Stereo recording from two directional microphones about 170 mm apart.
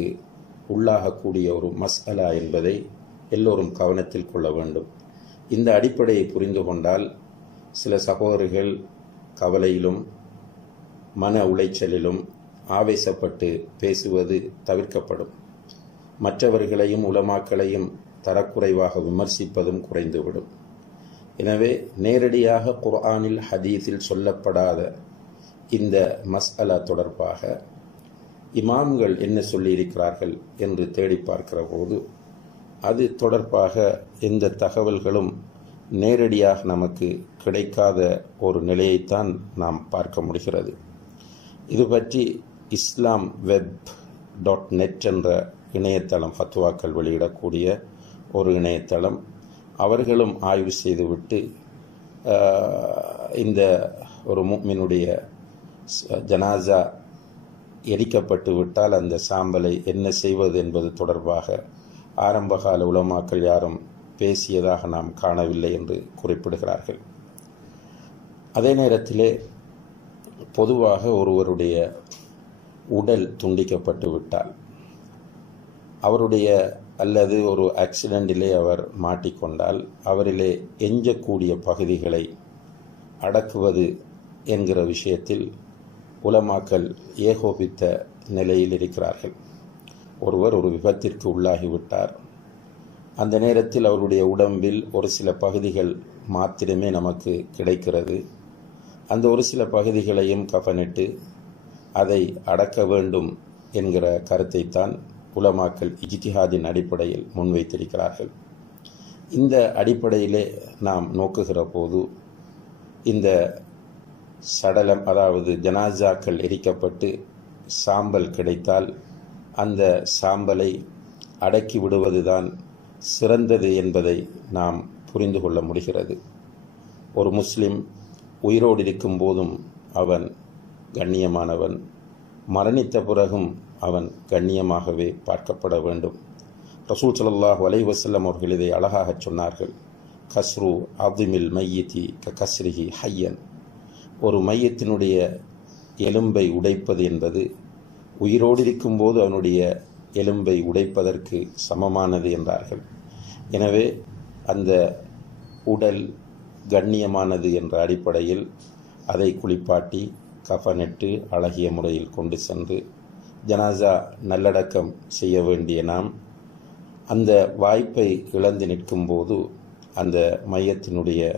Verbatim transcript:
உள்ளாகக்கூடிய ஒரு மஸ்அலா என்பதை எல்லோரும் கவனத்தில் கொள்ள வேண்டும். இந்த அடிப்படையை புரிந்து கொண்டால் சில சகோதரர்கள் கவலையிலும் மன உளைச்சலிலும் ஆவேசப்பட்டு பேசுவது தவிர்க்கப்படும். மற்றவர்களையும் உலமாக்களையும் தரக்குறைவாக விமர்சிப்பதும் குறைந்துவிடும். எனவே நேரடியாக குர்ஆனில் ஹதீஸில் சொல்லப்படாத இந்த மஸ்அலா தொடர்பாக இமாம்கள் என்ன சொல்லியிருக்கிறார்கள் என்று தேடி பார்க்கிற போது அது தொடர்பாக எந்த தகவல்களும் நேரடியாக நமக்கு கிடைக்காத ஒரு நிலையைத்தான் நாம் பார்க்க முடிகிறது. இது பற்றி இஸ்லாம் வெப் டாட் நெட் என்ற இணையதளம், ஃபத்வாக்கள் வெளியிடக்கூடிய ஒரு இணையதளம், அவர்களும் ஆய்வு செய்துவிட்டு இந்த ஒரு முஃமினுடைய ஜனாசா எரிக்கப்பட்டு விட்டால் அந்த சாம்பலை என்ன செய்வது என்பது தொடர்பாக ஆரம்பகால உலமாக்கள் யாரும் பேசியதாக நாம் காணவில்லை என்று குறிப்பிடுகிறார்கள். அதே நேரத்திலே பொதுவாக ஒருவருடைய உடல் துண்டிக்கப்பட்டு விட்டால் அவருடைய அல்லது ஒரு ஆக்சிடெண்டிலே அவர் மாட்டிக்கொண்டால் அவரிலே எஞ்சக்கூடிய பகுதிகளை அடக்குவது என்கிற விஷயத்தில் உலமாக்கள் ஏகோபித்த நிலையில் இருக்கிறார்கள். ஒருவர் ஒரு விபத்திற்கு உள்ளாகிவிட்டார், அந்த நேரத்தில் அவருடைய உடம்பில் ஒரு சில பகுதிகள் மாத்திரமே நமக்கு கிடைக்கிறது. அந்த ஒரு சில பகுதிகளையும் கஃனிட்டு அதை அடக்க வேண்டும் என்கிற கருத்தைத்தான் உலமாக்கள் இஜ்திஹாதின் அடிப்படையில் முன்வைத்திருக்கிறார்கள். இந்த அடிப்படையிலே நாம் நோக்குகிற போது இந்த சடலம், அதாவது ஜனாசாக்கள் எரிக்கப்பட்டு சாம்பல் கிடைத்தால் அந்த சாம்பலை அடக்கி விடுவதுதான் சிறந்தது என்பதை நாம் புரிந்து கொள்ள முடிகிறது. ஒரு முஸ்லிம் உயிரோடு இருக்கும் போதும் அவன் கண்ணியமானவன், மரணித்த பிறகும் அவன் கண்ணியமாகவே பார்க்கப்பட வேண்டும். ரசூல் ஸல்லல்லாஹு அலைஹி வஸல்லம் அவர்கள் இதை அழகாக சொன்னார்கள். கஸ்ரு அஸிமில் மையித்தி க கஸ்ரிஹி ஹய்யன். ஒரு மையத்தினுடைய எலும்பை உடைப்பது என்பது உயிரோடு இருக்கும்போது அவனுடைய எலும்பை உடைப்பதற்கு சமமானது என்றார்கள். எனவே அந்த உடல் கண்ணியமானது என்ற அடிப்படையில் அதை குளிப்பாட்டி கஃனிட்டு அழகிய முறையில் கொண்டு சென்று ஜனாசா நல்லடக்கம் செய்ய வேண்டிய நாம் அந்த வாய்ப்பை இழந்து நிற்கும்போது அந்த மையத்தினுடைய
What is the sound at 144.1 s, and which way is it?
Speech, 50° left (ahead or behind).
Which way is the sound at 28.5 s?
55° left (ahead or behind).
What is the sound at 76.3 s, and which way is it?
Speech, 50° left (ahead or behind).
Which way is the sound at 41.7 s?
55° left (ahead or behind).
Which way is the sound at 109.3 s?
45° left (ahead or behind).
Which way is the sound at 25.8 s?
55° left (ahead or behind).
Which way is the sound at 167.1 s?
50° left (ahead or behind).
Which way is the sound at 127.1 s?
50° left (ahead or behind).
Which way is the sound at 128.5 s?
50° left (ahead or behind).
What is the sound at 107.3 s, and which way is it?
A man's voice, 45° left (ahead or behind).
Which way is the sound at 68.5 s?
55° left (ahead or behind).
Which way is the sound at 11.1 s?
55° left (ahead or behind).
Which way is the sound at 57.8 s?
50° left (ahead or behind).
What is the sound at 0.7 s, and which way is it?
A man's voice, 50° left (ahead or behind).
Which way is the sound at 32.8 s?
50° left (ahead or behind).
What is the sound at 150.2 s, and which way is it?
Speech, 50° left (ahead or behind).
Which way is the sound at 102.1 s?
45° left (ahead or behind).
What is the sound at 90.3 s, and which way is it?
Speech, 50° left (ahead or behind).